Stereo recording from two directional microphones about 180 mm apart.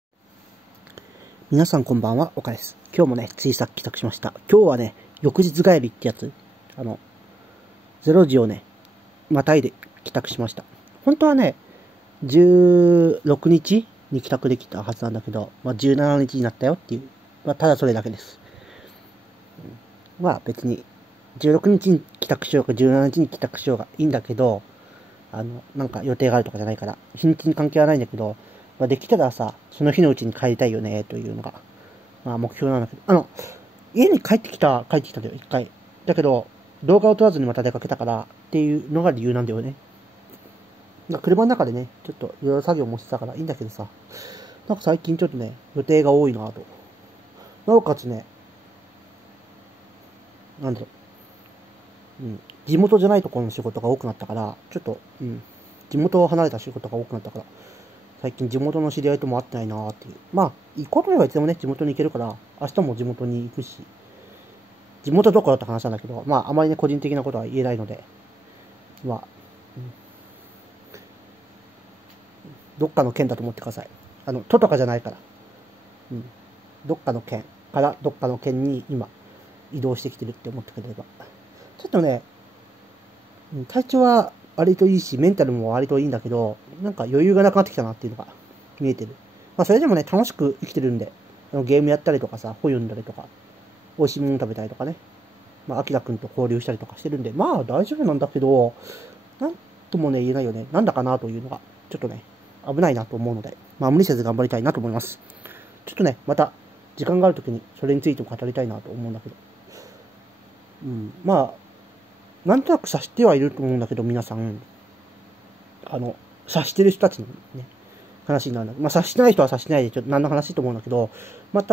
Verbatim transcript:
皆さんこんばんは、岡です。今日もね、ついさっき帰宅しました。今日はね、翌日帰りってやつ、あの、ゼロじをね、またいで帰宅しました。本当はね、じゅうろくにちに帰宅できたはずなんだけど、まあ、じゅうしちにちになったよっていう、まあ、ただそれだけです。まあ別に、じゅうろくにちに帰宅しようかじゅうしちにちに帰宅しようがいいんだけど、あの、なんか予定があるとかじゃないから、日にちに関係はないんだけど、まあ、できたらさ、その日のうちに帰りたいよね、というのが、まあ目標なんだけど、あの、家に帰ってきた、帰ってきたんだよ、一回。だけど、動画を撮らずにまた出かけたから、っていうのが理由なんだよね。車の中でね、ちょっといろいろ作業もしてたからいいんだけどさ、なんか最近ちょっとね、予定が多いなぁと。なおかつね、なんだろう、うん、地元じゃないところの仕事が多くなったから、ちょっと、うん、地元を離れた仕事が多くなったから、最近地元の知り合いとも会ってないなーっていう。まあ、行こうと思えばいつでもね、地元に行けるから、明日も地元に行くし、地元どころって話なんだけど、まあ、あまりね、個人的なことは言えないので、まあ、うん、どっかの県だと思ってください。あの、都とかじゃないから。うん。どっかの県からどっかの県に今、移動してきてるって思ってくれれば。ちょっとね、体調は割といいし、メンタルも割といいんだけど、なんか余裕がなくなってきたなっていうのが見えてる。まあそれでもね、楽しく生きてるんで、ゲームやったりとかさ、本読んだりとか、美味しいもの食べたりとかね、まあ、アキラくんと交流したりとかしてるんで、まあ大丈夫なんだけど、なんともね、言えないよね。なんだかなというのが、ちょっとね、危ないなと思うので、まあ無理せず頑張りたいなと思います。ちょっとね、また、時間があるときにそれについても語りたいなと思うんだけど。うん、まあ、なんとなく察してはいると思うんだけど、皆さん、あの、察してる人たちのね、話になるんだけど、まあ察してない人は察してないで、ちょっと何の話と思うんだけど、また、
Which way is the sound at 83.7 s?
20° right (ahead or behind).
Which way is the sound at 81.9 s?
15° right (ahead or behind).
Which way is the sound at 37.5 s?
35° right (ahead or behind).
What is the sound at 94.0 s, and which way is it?
Speech, 15° right (ahead or behind).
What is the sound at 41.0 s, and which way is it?
Speech, 15° right (ahead or behind).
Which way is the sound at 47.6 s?
20° right (ahead or behind).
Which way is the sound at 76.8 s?
15° right (ahead or behind).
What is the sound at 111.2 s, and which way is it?
Speech, 15° right (ahead or behind).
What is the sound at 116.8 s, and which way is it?
Speech, 15° right (ahead or behind).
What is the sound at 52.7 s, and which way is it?
Speech, 10° right (ahead or behind).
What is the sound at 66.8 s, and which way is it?
Speech, 10° right (ahead or behind).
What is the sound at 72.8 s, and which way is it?
Speech, 15° right (ahead or behind).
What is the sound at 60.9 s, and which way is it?
Speech, 15° right (ahead or behind).